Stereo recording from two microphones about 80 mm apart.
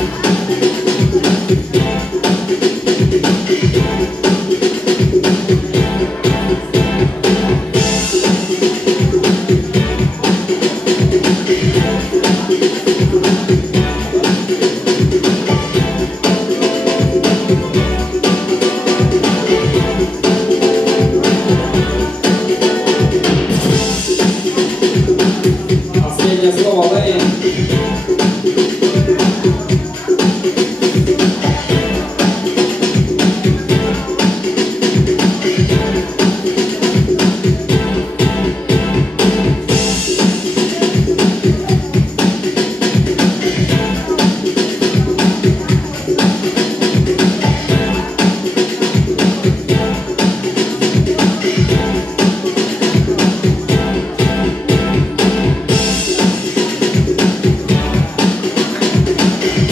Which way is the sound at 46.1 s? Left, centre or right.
Centre.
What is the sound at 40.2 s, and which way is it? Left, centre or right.
Music, centre.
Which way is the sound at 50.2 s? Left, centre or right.
Centre.